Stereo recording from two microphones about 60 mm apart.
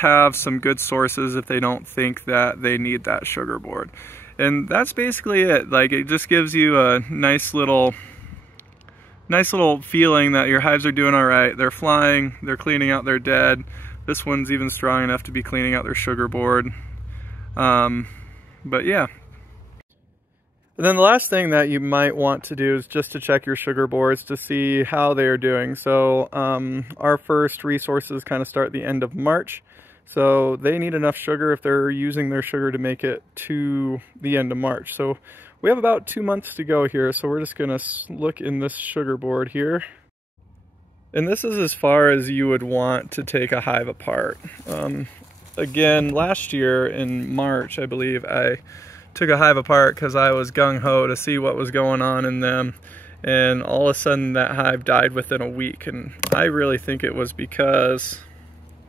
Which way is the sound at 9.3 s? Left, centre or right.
Left.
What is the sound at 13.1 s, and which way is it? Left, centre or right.
Speech, left.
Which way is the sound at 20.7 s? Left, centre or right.
Right.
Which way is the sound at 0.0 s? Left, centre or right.
Left.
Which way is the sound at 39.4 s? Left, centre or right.
Right.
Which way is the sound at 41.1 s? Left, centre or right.
Left.